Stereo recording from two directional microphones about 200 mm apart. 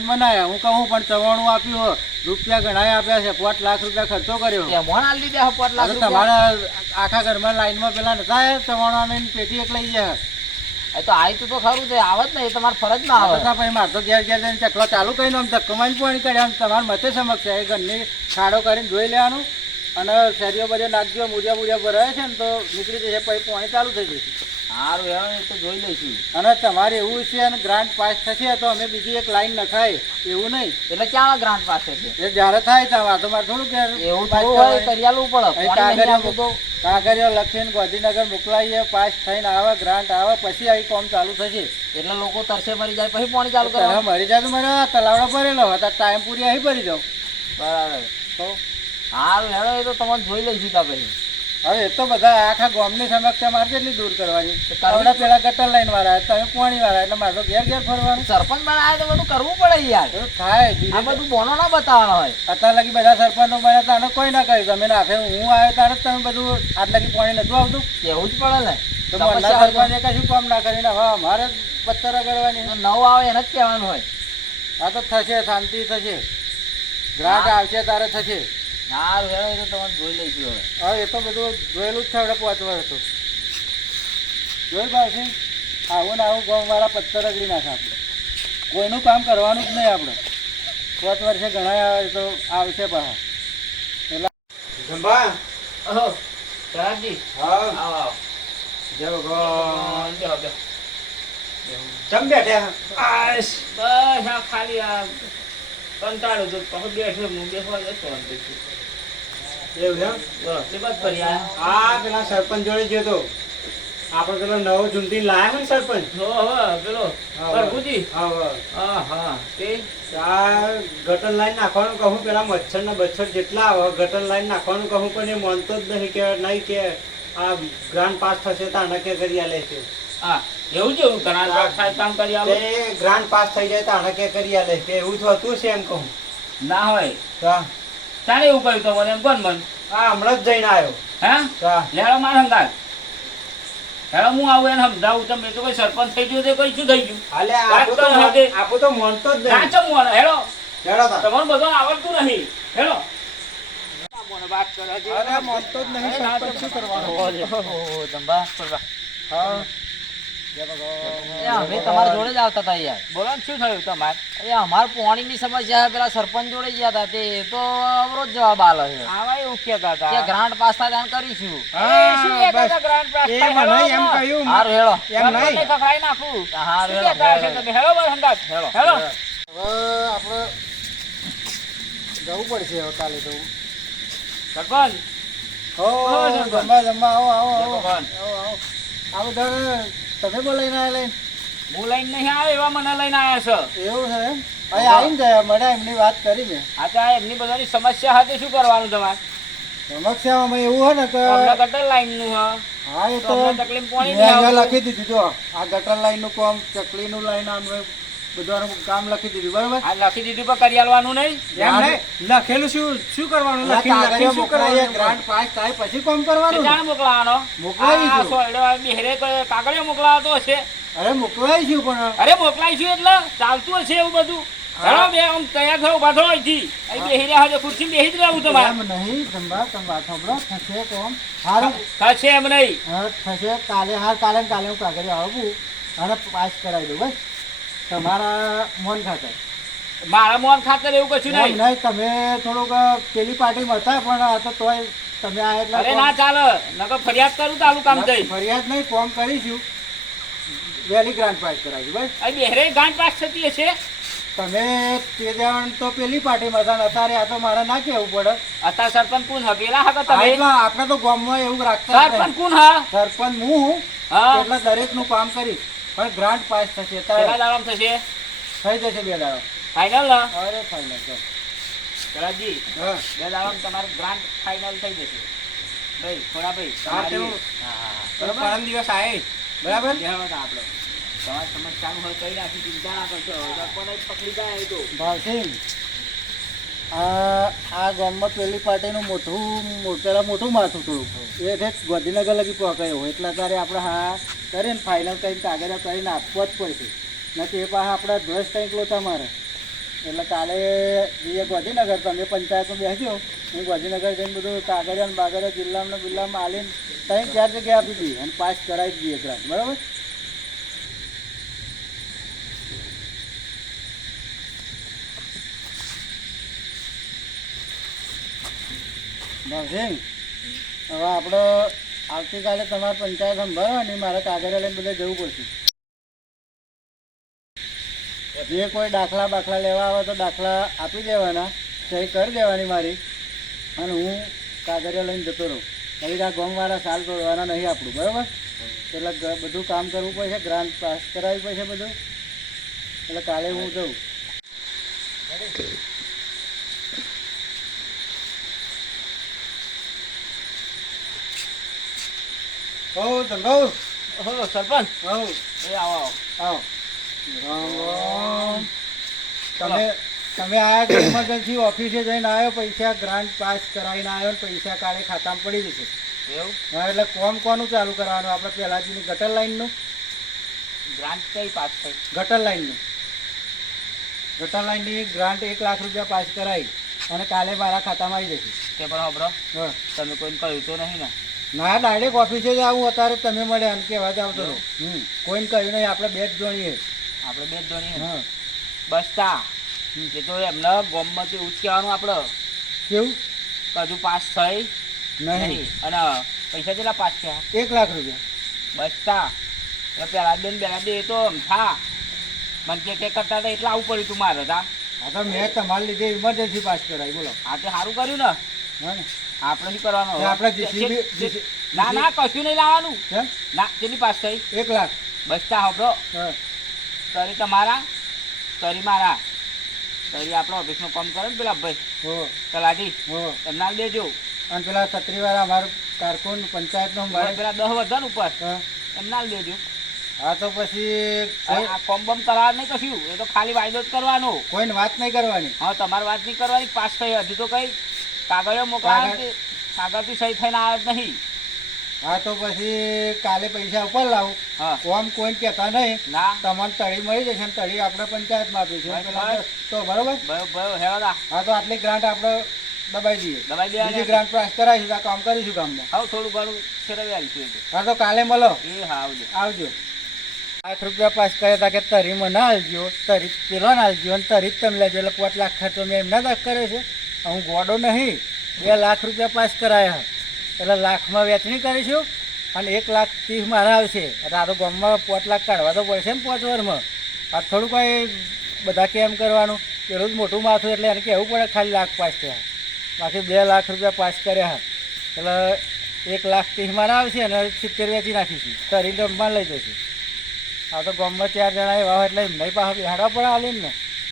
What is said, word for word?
મનાયા હું કહું પણ ચવાણું આપ્યું રૂપિયા ઘણા આપ્યા છે પાંચ લાખ રૂપિયા ખર્ચો કર્યો મોણા લીધા પાંચ લાખ તમારા આખા ઘરમાં લાઈનમાં પેલા નતા ચવાણું પેટી એક લઈ ગયા એ તો આય તો ખરું છે આવત ને એ તમારે ફરજ ના આવે પછી મારે તો ઘેર ઘેર જઈને ચકલો ચાલુ કરીને આમ ધક્કો મારીને પાણી કાઢ્યા તમારે મતે સમક્ષ છે એ ઘરની ખાડો કરીને જોઈ લેવાનું અને શેરીઓ બધે નાખજો મૂર્યા મૂર્યા ભરાય છે ને તો નીકળી જશે પછી પાણી ચાલુ થઈ જશે સારું એ તો જોઈ લઈશું અને તમારે એવું છે અને ગ્રાન્ટ પાસ થશે તો અમે બીજી એક લાઈન નખાય એવું નહીં એટલે ક્યાં ગ્રાન્ટ પાસ થશે એ જ્યારે થાય ત્યાં તો મારે થોડું કે એવું કરી આલવું પડે કાગળિયો લખીને ગાંધીનગર મોકલાવીએ પાસ થઈને આવે ગ્રાન્ટ આવે પછી અહીં કામ ચાલુ થશે એટલે લોકો તરસે મરી જાય પછી પાણી ચાલુ કરે મરી જાય તો મારે તલાવડો ભરેલો હતા ટાઈમ પૂરી અહીં ભરી જાઉં બરાબર તો સારું હેડો એ તો તમને જોઈ લઈશું ત્યાં પછી હવે એ તો બધા આખા ગામની સમસ્યા મારે કેટલી દૂર કરવાની આવડા પેલા ગટર લાઈન વાળા તમે પાણી વાળા એટલે મારે તો ઘેર ઘેર ફરવાનું સરપંચ બનાવે તો બધું કરવું પડે યાર એવું થાય આ બધું બોનો ના બતાવવાનો હોય અત્યાર લગી બધા સરપંચો બને તાને કોઈ ના કહ્યું તમે નાખે હું આવ્યો ત્યારે તમે બધું આટલા લગી પાણી નતું આવતું કેવું જ પડે ને તો મોટા સરપંચ એ કશું કામ ના કરીને હવે મારે પથ્થર રગડવાની નવું આવે એને જ કહેવાનું હોય આ તો થશે શાંતિ થશે ગ્રાન્ટ આવશે તારે થશે સારું હેડો એ તો તમને જોઈ લઈશું હવે હવે એ તો બધું જોયેલું જ છે આપણે પાંચ વર્ષ હતું જોઈ ભાઈ આવું ને આવું ગામવાળા પથ્થર રગડી નાખે આપણે કોઈનું કામ કરવાનું જ નહીં આપણે પાંચ વર્ષે ઘણા આવે તો આવશે પાછા એટલે ચરાજી હા આવો આવો જય ભગવાન જય જય જમ બેઠા બસ બસ આ ખાલી આ કંટાળો તો પછી બેઠો હું બેસવા જતો એવું એમ બસ એ બસ ફર્યા હા પેલા સરપંચ જોડે ગયો તો આપણે પેલો નવો ઝૂંટી લાયા ને સરપંચ હો હો પેલો પ્રભુજી હા હા હા તે આ ગટર લાઈન નાખવાનું કહું પેલા મચ્છર ને બચ્છર જેટલા આવે ગટર લાઈન નાખવાનું કહું પણ એ માનતો જ નહીં કે નહીં કે આ ગ્રાન્ટ પાસ થશે તો આને કે કરી આલે છે હા એવું છે ગ્રાન્ટ પાસ થાય કામ કરી આલે એ ગ્રાન્ટ પાસ થઈ જાય તો આને કે કરી આલે કે એવું તો હતું છે એમ કહું ના હોય હા તારે એવું કહ્યું તો મને એમ કોણ મન હા હમણાં જ જઈને આવ્યો હા હા લેડો માર હંગાત હેડો હું આવું એને સમજાવું તમે તો કોઈ સરપંચ થઈ ગયો છે કોઈ શું થઈ ગયું હાલે આપો તો આપો તો માનતો જ નહીં કાચો મોન હેડો હેડો તમારું બધું આવડતું નહીં હેડો મોને વાત કરે છે અરે માનતો જ નહીં સરપંચ શું કરવાનું ઓ જંબા પરવા હા અમે તમારા જોડે જ આવતા હતા યાર બોલો ને શું થયું તમારે એ અમારે પાણીની સમસ્યા પેલા સરપંચ જોડે ગયા હતા તે તો અવરોધ જવાબ આલે છે આવા એવું કહેતા હતા કે ગ્રાન્ટ પાસ થાય કરીશું એ શું કહેતા હતા ગ્રાન્ટ પાસ થાય એ મને એમ કહ્યું હાર હેળો એમ નહીં ખખડાઈ નાખું હાર હેળો તમે હેળો બસ હંગાત હેળો હેળો હવે આપણે જવું પડશે હવે કાલે તો સરપંચ હો જમવા જમવા આવો આવો આવો આવો આવો દર તમે બોલાઈને આવ્યા લઈને હું લઈને નહીં આવે એવા મને લઈને આવ્યા છે એવું છે એમ અહીં આવીને ગયા મને એમની વાત કરી મેં હા તો એમની બધાની સમસ્યા હતી શું કરવાનું તમારે સમસ્યામાં એવું હોય ને કે ગટર લાઈનનું હા એ તો તકલીફ પાણી લખી દીધું જો આ ગટર લાઈનનું કામ ચકલીનું લાઈન આમ બધું કામ લખી દીધું બરાબર આ લખી દીધું પણ કરી આલવાનું નહીં એમ નહીં લખેલું શું શું કરવાનું લખી શું કરવાનું ગ્રાન્ટ પાસ થાય પછી કામ કરવાનું જાણ મોકલાવાનો મોકલાવીશું સોયડો બેહરે કાગળિયો મોકલાતો હશે અરે મોકલાવીશું પણ અરે મોકલાવીશું એટલે ચાલતું હશે એવું બધું હેલો બે આમ તૈયાર થયો ઉભા થયો અહીંથી અહીં બેહી રહ્યા છે ખુરશી બેહી જ રહું તમારે એમ નહીં સંભા તમે વાત સાંભળો થશે કોમ હારું થશે એમ નહીં થશે કાલે હાર કાલે કાલે હું કાગળિયો આવું અને પાસ કરાવી દઉં બસ તમારા મોન ખાતર મારા મોન ખાતર એવું કશું નહીં નહીં તમે થોડુંક પેલી પાર્ટીમાં હતા પણ આ તો તોય તમે આ એટલે અરે ના ચાલે નકર ફરિયાદ કરું તાલું કામ થઈ ફરિયાદ નહીં કોમ કરીશું વેલી ગ્રાન્ટ પાસ કરાવી ભાઈ. આ બેહરે ગ્રાન્ટ પાસ થતી હશે. તમે તે જણ તો પેલી પાર્ટીમાં હતા અત્યારે આ તો મારે ના કહેવું પડે. અત્યારે સરપંચ કોણ હા પેલા હા તમે આપણે તો ગામમાં એવું રાખતા સરપંચ કોણ હા સરપંચ હું હું એટલે દરેક નું કામ કરીશ પણ ગ્રાન્ટ પાસ થશે. કેટલા દાડામાં થશે? થઈ જશે બે દાડા ફાઇનલ. અરે ફાઇનલ તો કરાજી હા બે દાડામાં તમારે ગ્રાન્ટ ફાઇનલ થઈ જશે ભાઈ. થોડા ભાઈ હા હા પરમ દિવસ આવે બરાબર. આપણે તમારી સમસ્યા હોય કઈ રાખી ચિંતા ના કરશો. પણ પકડી જાય તો ભાવસિંહ આ આ ગામમાં પેલી પાર્ટીનું મોટું પેલા મોટું માથું થોડું એ ઠેક ગાંધીનગર લગી પહોંચાય હોય એટલે અત્યારે આપણે હા કરીએ ને ફાઇનલ કંઈક કાગળ કરીને આપવા જ પડશે. નથી એ પાછા આપણા ધ્વજ કંઈક લો તમારે એટલે કાલે જઈએ ગાંધીનગર. તમે પંચાયતમાં બેસજો હું ગાંધીનગર જઈને બધું કાગળિયા બાગળિયા જિલ્લામાં બિલ્લામાં આલીને કંઈક ચાર જગ્યાએ આપી દઈએ અને પાસ કરાવી દઈએ ગ્રાન્ટ બરાબર. ભાવસિંહ હવે આપણે આવતીકાલે તમારે પંચાયત સંભાળવાની મારે કાગળ લઈને બધે જવું પડશે. જે કોઈ દાખલા બાખલા લેવા આવે તો દાખલા આપી દેવાના સહી કરી દેવાની મારી અને હું કાગળિયા લઈને જતો રહું. પછી આ ગામવાળા સાલ તોડવાના નહીં આપણું બરાબર. એટલે બધું કામ કરવું પડશે ગ્રાન્ટ પાસ કરાવવી પડશે બધું. એટલે કાલે હું જઉં. હો ધંધો હો સરપંચ હો એ આવો આવો રામ. તમે તમે આયા ઇમરજન્સી ઓફિસે જઈને આવ્યો પૈસા ગ્રાન્ટ પાસ કરાવીને આવ્યો ને પૈસા કાલે ખાતામાં પડી જશે એવું. હા એટલે કોમ કોનું ચાલુ કરવાનું આપણે પહેલાંજીની ગટર લાઈનનું ગ્રાન્ટ કઈ પાસ થઈ ગટર લાઈનનું ગટર લાઈનની ગ્રાન્ટ એક લાખ રૂપિયા પાસ કરાવી અને કાલે મારા ખાતામાં આવી જશે. તે પણ હબરો હા તમે કોઈને કહ્યું તો નહીં ને? ના ડાયરેક્ટ ઓફિસે જ આવું અત્યારે તમે મળ્યા અને કહેવા જ આવતો હમ કોઈને કહ્યું નહીં. આપણે બે જ જોણીએ આપણે બે જ જોણીએ હા બસતા એ તો એમને ગામમાં તો એવું જ કહેવાનું આપણે કેવું હજુ પાસ થઈ નહીં અને પૈસા કેટલા પાસ થયા? એક લાખ રૂપિયા બસતા. પેલા બેન પેલા દે એ તો થા મને કે કરતા હતા એટલે આવું પડ્યું તું મારે હતા. હા તો મેં તમારા લીધે ઇમરજન્સી પાસ કરાવી બોલો. હા તે સારું કર્યું ને હા ને આપણે શું કરવાનું આપણે ના ના કશું નહીં લાવવાનું ના. કેટલી પાસ થઈ? એક લાખ બસતા હબરો તરી તમારા તરી મારા તરી આપણે ઓફિસનું કામ કરે ને પેલા ભાઈ હો તલાટી એમના દેજો અને પેલા છત્રીવાળા અમારું કારકુન પંચાયતનો પેલા દસ વધાર ઉપર એમના દેજો. હા તો પછી આ કોમ બમ કરાવવા નહીં કશું એ તો ખાલી વાયદો જ કરવાનો કોઈને વાત નહીં કરવાની. હા તમારે વાત નહીં કરવાની. પાસ થઈ હજુ તો કઈ કાગળો મોકલાવે કાગળથી સહી થઈને આવે જ નહીં. હા તો પછી કાલે પૈસા ઉપર લાવું કોમ કોઈ કહેતા નહીં ના. તમારે તળી મળી જશે ને તળી આપણે પંચાયતમાં આપીશું તો બરોબર. હા તો આટલી ગ્રાન્ટ આપણે દબાઈ દઈએ દબાઈ દઈએ બીજી ગ્રાન્ટ પાસ કરાવીશું આ કામ કરીશું ગામમાં. હા થોડું ઘણું ફેરવી આવીશું. હા તો કાલે મળો. એ હા આવજો આવજો. લાખ રૂપિયા પાસ કર્યા હતા કે તરીમાં ના આવજો તરી પેલો ના આવજો અને તરી જ તમે લેજો એટલે પાંચ લાખ ખર્ચો મેં એમના દાખ કર્યો છે. હું ગોડો નહીં બે લાખ રૂપિયા પાસ કરાયા એટલે લાખમાં વેચણી કરીશું અને એક લાખ ત્રીસ મારા આવશે. એટલે આ તો ગામમાં પાંચ લાખ કાઢવા તો પડશે ને પાંચ વર્ષમાં. આ થોડું કંઈ બધા કેમ કરવાનું પેલું જ મોટું માથું એટલે એને કહેવું પડે ખાલી લાખ પાસ થયા બાકી બે લાખ રૂપિયા પાસ કર્યા એટલે એક લાખ ત્રીસ મારા આવશે અને સિત્તેર વેચી નાખીશું તરી રમવા લઈ જશે. આ તો ગામમાં ચાર જણા એવા હોય એટલે નહીં પાછા બેહાડવા પડે હાલીને ને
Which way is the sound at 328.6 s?
Centre (ahead or behind).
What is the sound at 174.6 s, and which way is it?
Speech, 5° right (ahead or behind).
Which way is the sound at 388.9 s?
10° left (ahead or behind).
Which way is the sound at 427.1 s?
5° left (ahead or behind).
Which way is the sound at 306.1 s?
Centre (ahead or behind).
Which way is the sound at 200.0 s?
10° right (ahead or behind).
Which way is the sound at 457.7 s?
Centre (ahead or behind).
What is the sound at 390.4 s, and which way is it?
Insect, 10° left (ahead or behind).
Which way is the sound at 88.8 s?
5° left (ahead or behind).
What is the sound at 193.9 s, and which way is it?
Speech, 15° right (ahead or behind).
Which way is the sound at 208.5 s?
Centre (ahead or behind).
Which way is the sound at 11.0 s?
15° left (ahead or behind).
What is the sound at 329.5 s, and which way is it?
Cricket, 5° right (ahead or behind).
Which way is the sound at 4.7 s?
15° left (ahead or behind).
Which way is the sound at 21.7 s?
5° left (ahead or behind).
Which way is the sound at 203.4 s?
10° left (ahead or behind).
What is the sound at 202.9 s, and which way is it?
Speech, 10° right (ahead or behind).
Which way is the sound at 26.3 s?
Centre (ahead or behind).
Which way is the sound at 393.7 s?
10° left (ahead or behind).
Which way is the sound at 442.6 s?
5° right (ahead or behind).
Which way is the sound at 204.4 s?
10° right (ahead or behind).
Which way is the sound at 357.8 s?
5° left (ahead or behind).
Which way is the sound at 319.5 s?
Centre (ahead or behind).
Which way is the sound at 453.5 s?
10° left (ahead or behind).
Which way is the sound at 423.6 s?
10° left (ahead or behind).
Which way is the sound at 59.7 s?
20° left (ahead or behind).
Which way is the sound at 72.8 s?
20° left (ahead or behind).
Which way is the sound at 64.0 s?
5° right (ahead or behind).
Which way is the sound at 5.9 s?
Centre (ahead or behind).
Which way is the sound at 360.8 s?
5° right (ahead or behind).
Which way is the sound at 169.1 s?
20° left (ahead or behind).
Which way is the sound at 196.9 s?
5° left (ahead or behind).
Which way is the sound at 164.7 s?
Centre (ahead or behind).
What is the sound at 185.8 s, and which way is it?
Speech, 5° left (ahead or behind).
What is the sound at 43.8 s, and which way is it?
Speech, 5° right (ahead or behind).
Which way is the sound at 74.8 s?
5° right (ahead or behind).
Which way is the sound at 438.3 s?
5° left (ahead or behind).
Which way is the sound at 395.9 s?
5° left (ahead or behind).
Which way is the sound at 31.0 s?
15° left (ahead or behind).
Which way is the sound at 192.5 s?
5° left (ahead or behind).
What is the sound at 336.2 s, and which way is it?
Cricket, centre (ahead or behind).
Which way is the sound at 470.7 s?
5° left (ahead or behind).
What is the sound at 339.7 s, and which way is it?
Cricket, centre (ahead or behind).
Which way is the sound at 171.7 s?
10° left (ahead or behind).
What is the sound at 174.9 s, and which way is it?
Speech, 10° left (ahead or behind).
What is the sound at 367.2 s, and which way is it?
Speech, centre (ahead or behind).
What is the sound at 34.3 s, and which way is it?
Cricket, 10° left (ahead or behind).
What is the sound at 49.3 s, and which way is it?
Speech, 10° left (ahead or behind).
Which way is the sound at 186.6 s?
10° right (ahead or behind).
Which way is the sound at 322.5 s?
5° left (ahead or behind).